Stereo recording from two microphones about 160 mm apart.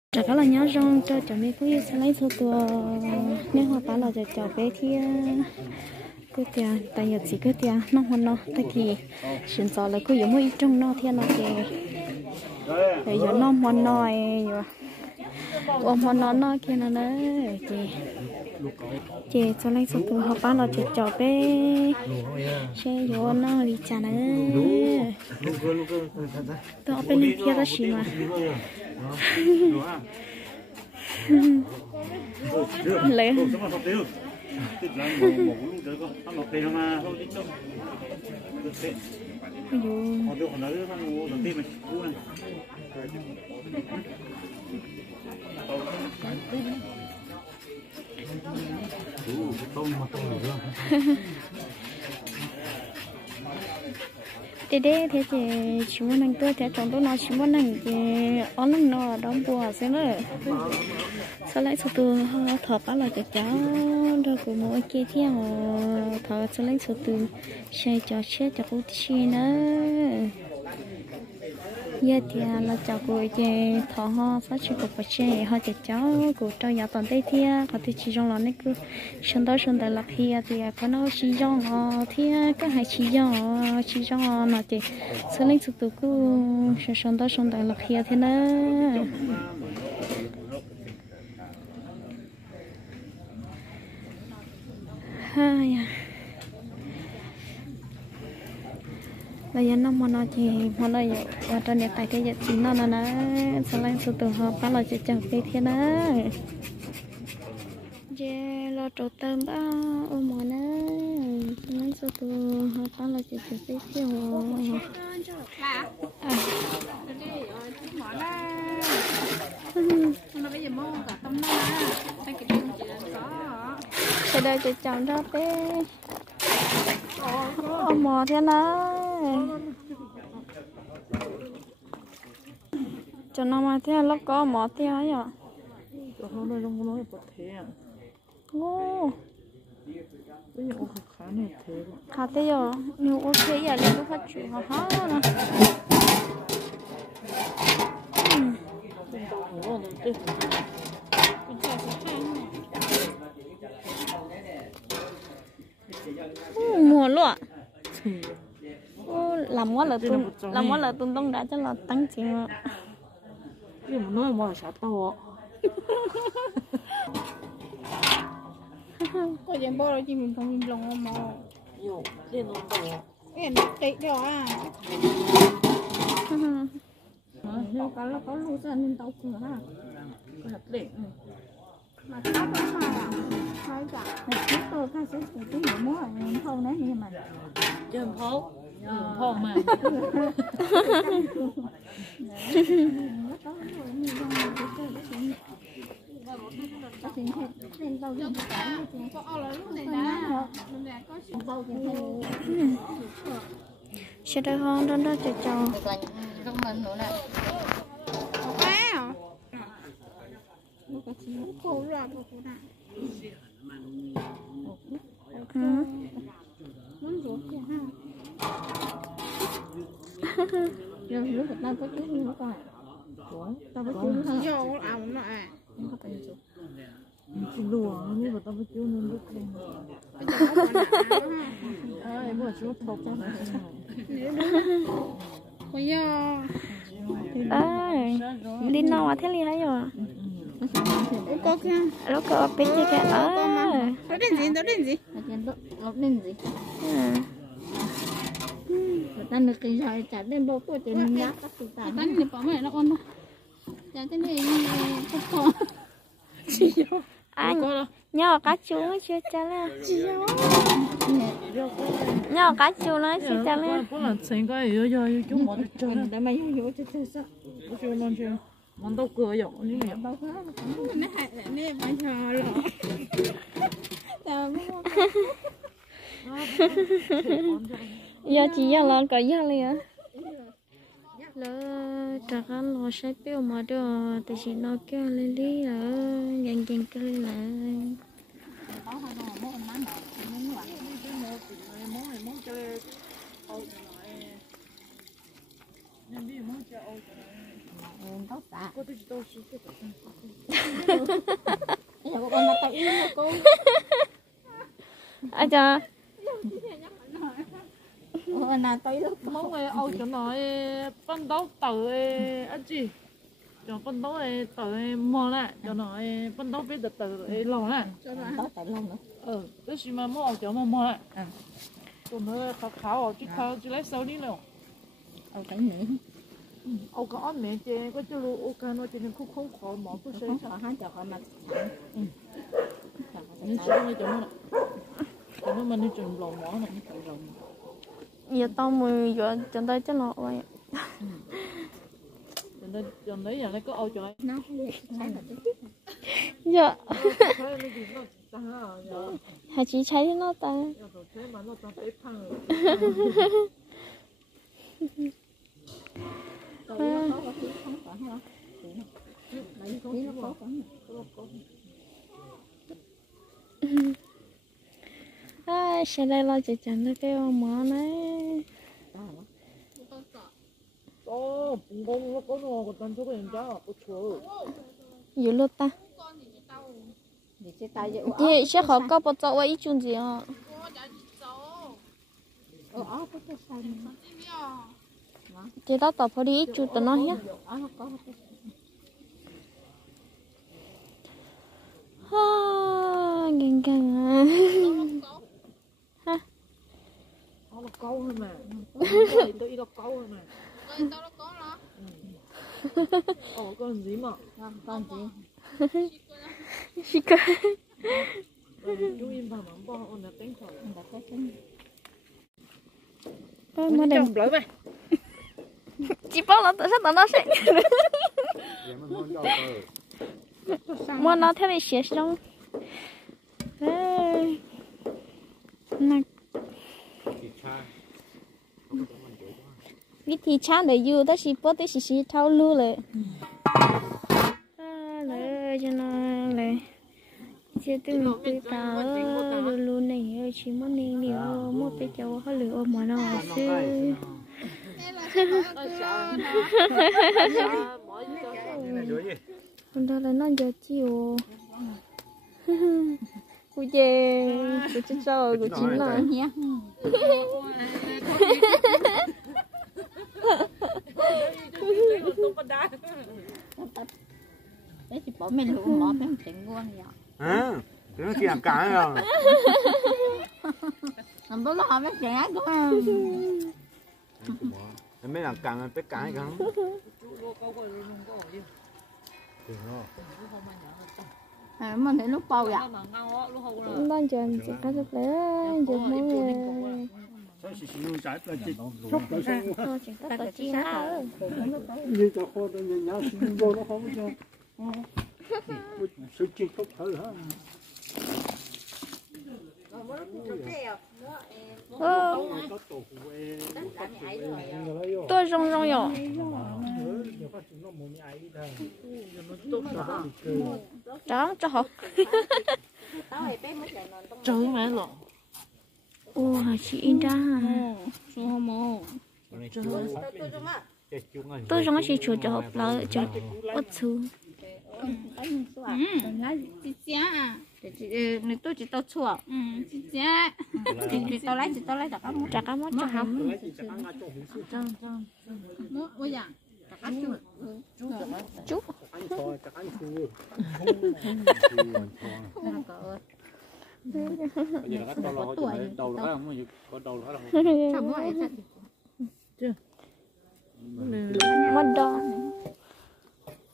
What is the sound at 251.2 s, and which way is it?
Speech, 45° right (ahead or behind).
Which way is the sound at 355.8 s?
15° right (ahead or behind).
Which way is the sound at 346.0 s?
30° right (ahead or behind).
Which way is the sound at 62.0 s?
30° right (ahead or behind).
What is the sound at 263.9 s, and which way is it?
Speech, 10° left (ahead or behind).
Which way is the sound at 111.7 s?
30° right (ahead or behind).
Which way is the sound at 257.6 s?
Centre (ahead or behind).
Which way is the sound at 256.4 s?
75° right (ahead or behind).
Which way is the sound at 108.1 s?
5° right (ahead or behind).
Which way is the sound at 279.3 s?
65° right (ahead or behind).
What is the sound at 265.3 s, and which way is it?
Speech, 35° right (ahead or behind).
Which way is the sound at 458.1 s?
30° right (ahead or behind).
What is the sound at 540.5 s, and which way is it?
Speech, 40° left (ahead or behind).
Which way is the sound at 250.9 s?
65° right (ahead or behind).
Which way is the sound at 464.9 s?
40° right (ahead or behind).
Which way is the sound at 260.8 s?
10° right (ahead or behind).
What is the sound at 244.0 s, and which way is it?
Speech, 90° right.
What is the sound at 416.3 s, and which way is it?
A woman's voice, 10° right (ahead or behind).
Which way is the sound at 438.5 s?
5° right (ahead or behind).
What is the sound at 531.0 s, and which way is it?
Speech, 10° left (ahead or behind).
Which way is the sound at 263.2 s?
10° left (ahead or behind).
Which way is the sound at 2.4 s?
25° right (ahead or behind).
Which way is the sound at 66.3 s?
20° right (ahead or behind).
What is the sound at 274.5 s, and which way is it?
Speech, 20° right (ahead or behind).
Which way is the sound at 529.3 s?
40° left (ahead or behind).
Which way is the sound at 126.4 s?
10° right (ahead or behind).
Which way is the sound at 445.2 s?
20° right (ahead or behind).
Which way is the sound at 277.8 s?
35° right (ahead or behind).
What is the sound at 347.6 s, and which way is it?
Speech, 20° right (ahead or behind).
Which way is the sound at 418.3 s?
35° left (ahead or behind).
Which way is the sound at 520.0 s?
25° left (ahead or behind).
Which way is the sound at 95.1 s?
15° right (ahead or behind).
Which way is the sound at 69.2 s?
25° right (ahead or behind).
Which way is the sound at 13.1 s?
20° right (ahead or behind).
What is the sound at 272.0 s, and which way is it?
Speech, 50° right (ahead or behind).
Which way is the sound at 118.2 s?
10° left (ahead or behind).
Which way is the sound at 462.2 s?
90° left.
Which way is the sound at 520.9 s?
10° right (ahead or behind).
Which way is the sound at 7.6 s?
15° right (ahead or behind).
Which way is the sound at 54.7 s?
10° right (ahead or behind).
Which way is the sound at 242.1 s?
10° right (ahead or behind).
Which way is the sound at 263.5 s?
10° right (ahead or behind).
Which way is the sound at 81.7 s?
20° right (ahead or behind).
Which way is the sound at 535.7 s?
20° left (ahead or behind).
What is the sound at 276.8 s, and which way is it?
Speech, 15° right (ahead or behind).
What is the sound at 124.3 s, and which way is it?
Speech, 20° right (ahead or behind).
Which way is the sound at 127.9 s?
15° right (ahead or behind).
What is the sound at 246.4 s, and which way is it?
Speech, 10° right (ahead or behind).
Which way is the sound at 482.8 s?
90° left.